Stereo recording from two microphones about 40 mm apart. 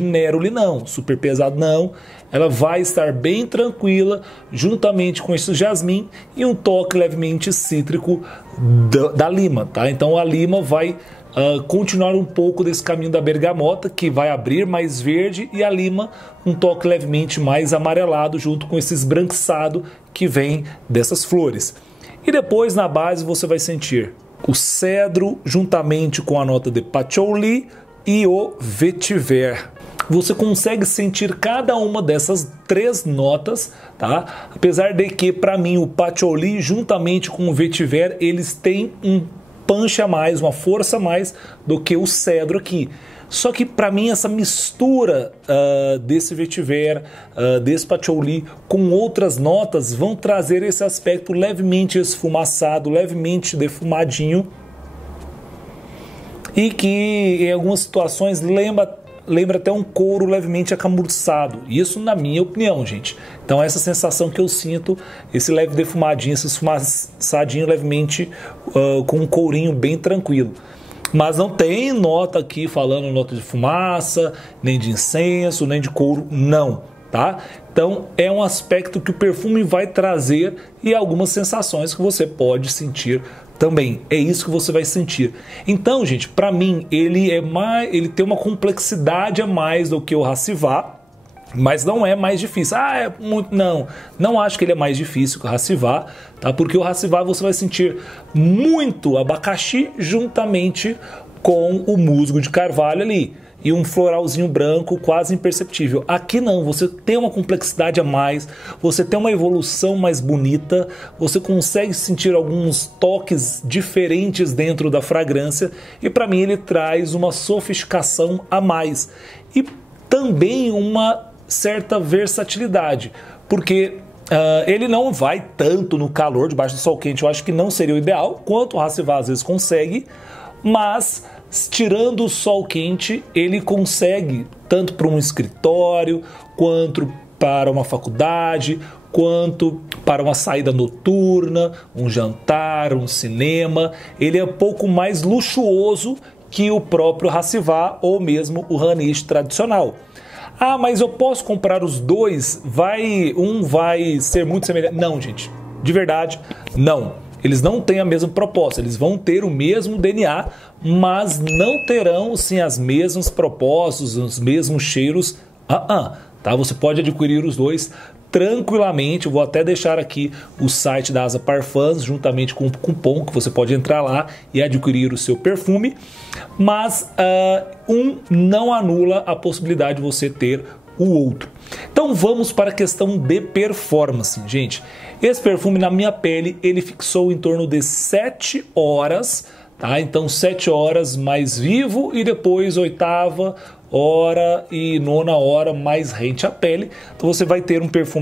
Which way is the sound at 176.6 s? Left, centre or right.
Centre.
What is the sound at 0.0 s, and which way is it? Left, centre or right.
A man's voice, centre.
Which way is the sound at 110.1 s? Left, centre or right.
Centre.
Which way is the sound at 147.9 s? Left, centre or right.
Centre.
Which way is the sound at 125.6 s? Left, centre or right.
Centre.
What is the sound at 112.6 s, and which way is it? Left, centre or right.
Speech, centre.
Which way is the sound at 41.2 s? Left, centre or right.
Centre.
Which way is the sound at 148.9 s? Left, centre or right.
Centre.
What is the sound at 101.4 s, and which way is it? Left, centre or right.
A man's voice, centre.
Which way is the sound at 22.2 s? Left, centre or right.
Centre.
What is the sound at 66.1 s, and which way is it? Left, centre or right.
Speech, centre.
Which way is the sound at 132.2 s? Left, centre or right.
Centre.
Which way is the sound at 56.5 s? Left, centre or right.
Centre.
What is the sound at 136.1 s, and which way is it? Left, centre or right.
A man's voice, centre.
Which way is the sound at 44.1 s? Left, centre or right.
Centre.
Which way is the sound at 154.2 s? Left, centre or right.
Centre.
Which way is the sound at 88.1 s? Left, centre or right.
Centre.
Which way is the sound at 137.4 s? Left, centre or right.
Centre.